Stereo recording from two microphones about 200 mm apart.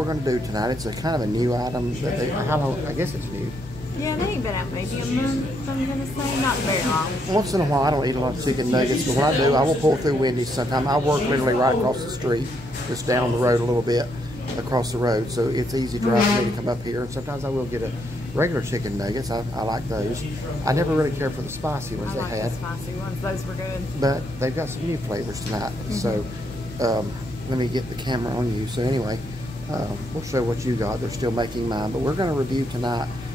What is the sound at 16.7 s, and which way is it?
Speech, 15° right (ahead or behind).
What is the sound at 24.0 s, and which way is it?
Speech, 15° right (ahead or behind).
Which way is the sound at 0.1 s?
20° right (ahead or behind).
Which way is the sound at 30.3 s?
15° right (ahead or behind).